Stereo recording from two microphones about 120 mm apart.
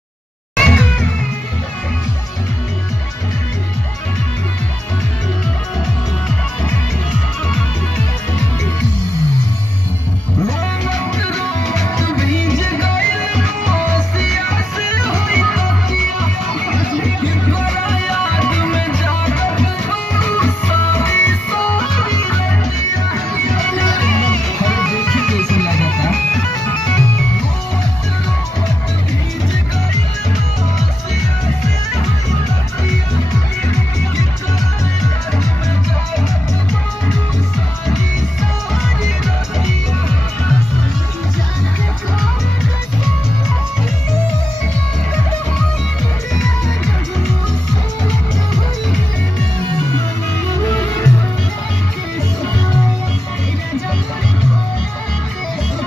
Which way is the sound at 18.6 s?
10° left (ahead or behind).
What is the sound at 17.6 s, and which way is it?
Music, 5° left (ahead or behind).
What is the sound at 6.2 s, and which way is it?
Music, 10° left (ahead or behind).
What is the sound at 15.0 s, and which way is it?
Music, 5° right (ahead or behind).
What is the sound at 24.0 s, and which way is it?
Music, 10° left (ahead or behind).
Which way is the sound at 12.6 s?
10° left (ahead or behind).